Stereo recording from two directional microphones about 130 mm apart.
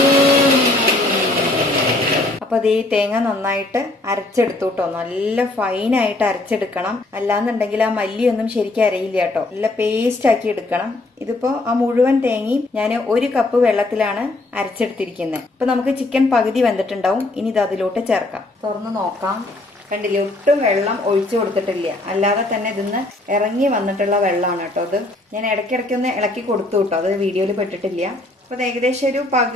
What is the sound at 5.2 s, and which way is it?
A woman's voice, 10° right (ahead or behind).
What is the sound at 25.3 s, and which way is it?
Speech, 90° right.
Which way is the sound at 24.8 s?
75° right (ahead or behind).